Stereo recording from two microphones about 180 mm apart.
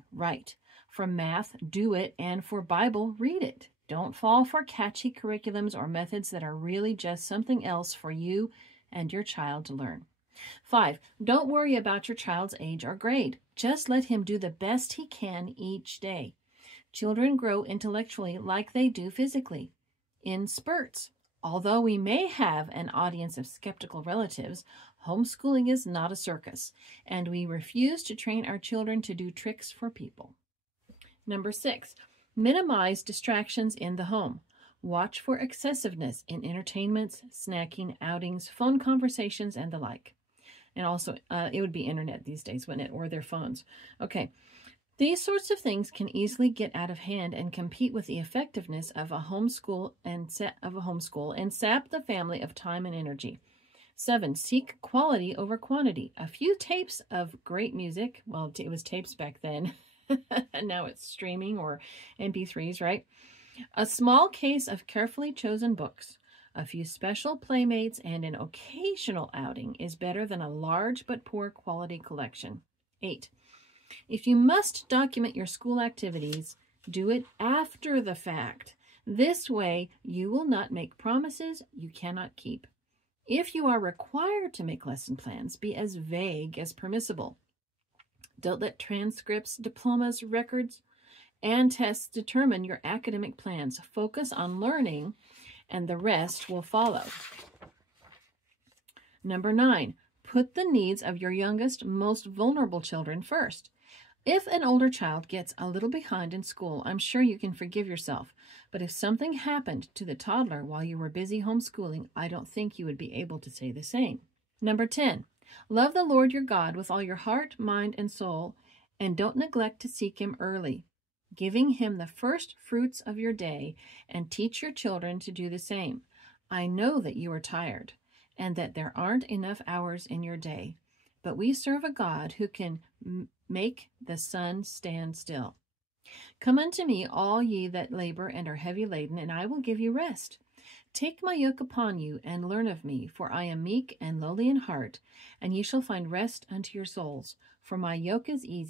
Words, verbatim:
Right. For math, do it, and for Bible, read it. Don't fall for catchy curriculums or methods that are really just something else for you and your child to learn. Five, don't worry about your child's age or grade. Just let him do the best he can each day. Children grow intellectually like they do physically, in spurts. Although we may have an audience of skeptical relatives, homeschooling is not a circus, and we refuse to train our children to do tricks for people. Number six, minimize distractions in the home. Watch for excessiveness in entertainments, snacking, outings, phone conversations, and the like. And also, uh, it would be internet these days, wouldn't it? Or their phones. Okay. These sorts of things can easily get out of hand and compete with the effectiveness of a homeschool and set of a homeschool and sap the family of time and energy. Seven, seek quality over quantity. A few tapes of great music. Well, it was tapes back then. And now it's streaming or M P threes, right? A small case of carefully chosen books, a few special playmates, and an occasional outing is better than a large but poor quality collection. Eight, if you must document your school activities, do it after the fact. This way, you will not make promises you cannot keep. If you are required to make lesson plans, be as vague as permissible. Don't let transcripts, diplomas, records, and tests determine your academic plans. Focus on learning, and the rest will follow. Number nine, put the needs of your youngest, most vulnerable children first. If an older child gets a little behind in school, I'm sure you can forgive yourself. But if something happened to the toddler while you were busy homeschooling, I don't think you would be able to say the same. Number ten, love the Lord your God with all your heart, mind, and soul, and don't neglect to seek him early, giving him the first fruits of your day, and teach your children to do the same. I know that you are tired and that there aren't enough hours in your day, but we serve a God who can m make the sun stand still. Come unto me, all ye that labor and are heavy laden, and I will give you rest. Take my yoke upon you, and learn of me, for I am meek and lowly in heart, and ye shall find rest unto your souls. For my yoke is easy,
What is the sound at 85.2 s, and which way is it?
Speech, 35° right (ahead or behind).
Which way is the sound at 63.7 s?
40° right (ahead or behind).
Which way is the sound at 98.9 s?
40° right (ahead or behind).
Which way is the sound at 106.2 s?
40° right (ahead or behind).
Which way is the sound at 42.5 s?
40° right (ahead or behind).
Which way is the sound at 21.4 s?
35° right (ahead or behind).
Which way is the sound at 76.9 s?
40° right (ahead or behind).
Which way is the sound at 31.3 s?
40° right (ahead or behind).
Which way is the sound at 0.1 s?
35° right (ahead or behind).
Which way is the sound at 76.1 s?
15° right (ahead or behind).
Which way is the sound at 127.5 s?
35° right (ahead or behind).